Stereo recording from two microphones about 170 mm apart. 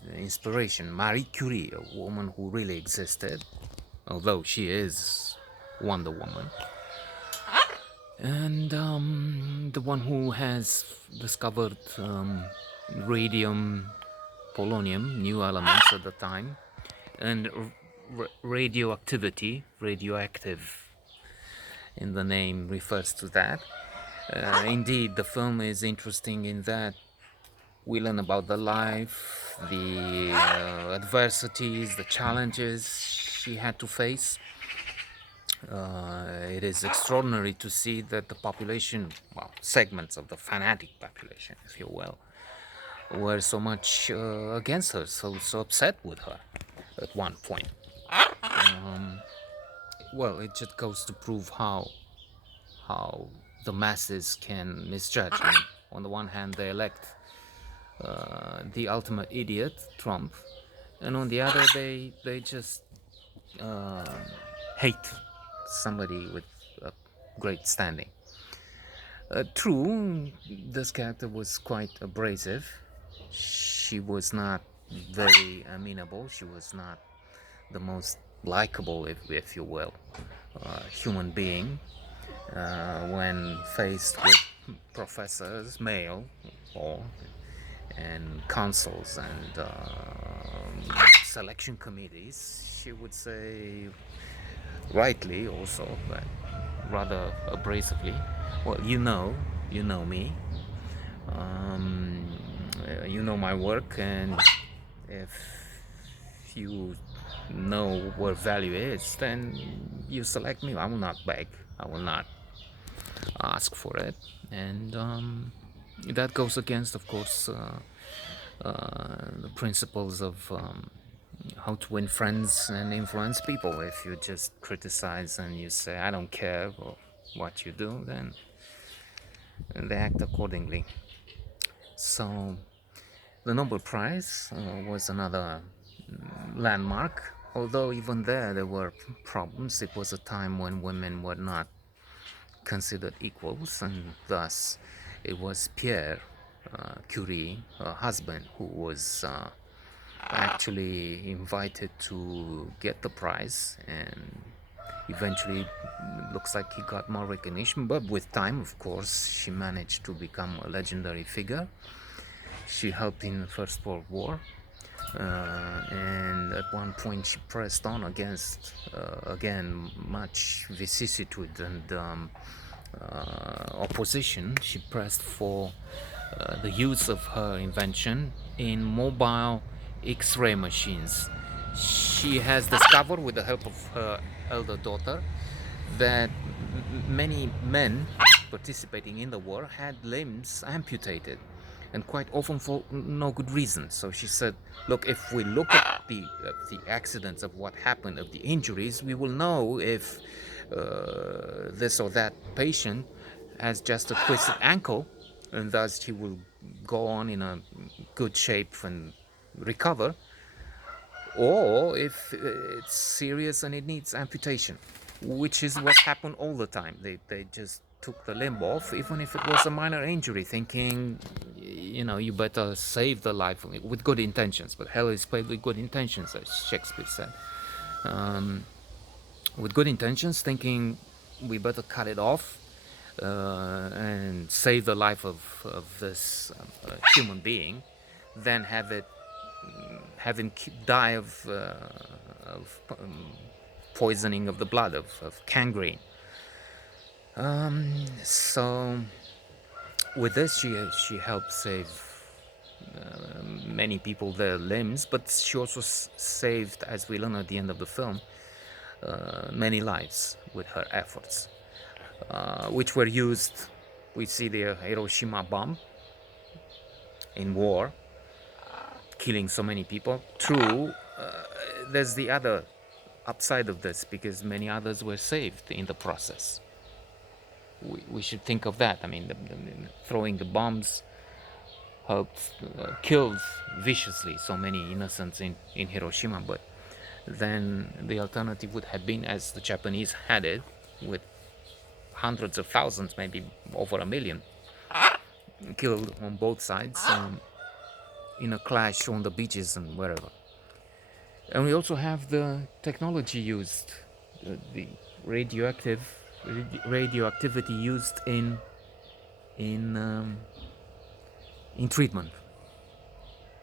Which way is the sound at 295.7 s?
15° right (ahead or behind).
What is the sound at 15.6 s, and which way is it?
Speech, 15° left (ahead or behind).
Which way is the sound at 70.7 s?
20° right (ahead or behind).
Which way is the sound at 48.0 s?
10° left (ahead or behind).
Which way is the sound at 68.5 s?
20° right (ahead or behind).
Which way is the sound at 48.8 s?
20° right (ahead or behind).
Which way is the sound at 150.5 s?
20° right (ahead or behind).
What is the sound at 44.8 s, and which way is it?
Speech, 20° right (ahead or behind).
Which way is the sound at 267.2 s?
15° right (ahead or behind).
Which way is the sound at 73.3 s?
20° right (ahead or behind).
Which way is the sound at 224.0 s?
15° right (ahead or behind).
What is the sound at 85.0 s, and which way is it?
Speech, 20° right (ahead or behind).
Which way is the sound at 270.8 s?
15° right (ahead or behind).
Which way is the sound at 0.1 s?
20° right (ahead or behind).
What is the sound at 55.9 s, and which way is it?
Speech, 20° right (ahead or behind).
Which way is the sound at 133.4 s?
20° right (ahead or behind).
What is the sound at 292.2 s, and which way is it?
Speech, 5° right (ahead or behind).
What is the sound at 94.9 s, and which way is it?
Speech, 20° right (ahead or behind).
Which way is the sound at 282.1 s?
5° right (ahead or behind).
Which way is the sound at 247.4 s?
20° right (ahead or behind).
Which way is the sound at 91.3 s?
20° right (ahead or behind).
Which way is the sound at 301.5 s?
15° right (ahead or behind).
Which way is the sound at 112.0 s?
10° right (ahead or behind).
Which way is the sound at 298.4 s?
15° right (ahead or behind).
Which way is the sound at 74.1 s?
20° right (ahead or behind).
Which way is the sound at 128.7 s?
15° right (ahead or behind).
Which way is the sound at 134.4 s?
20° right (ahead or behind).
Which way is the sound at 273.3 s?
15° right (ahead or behind).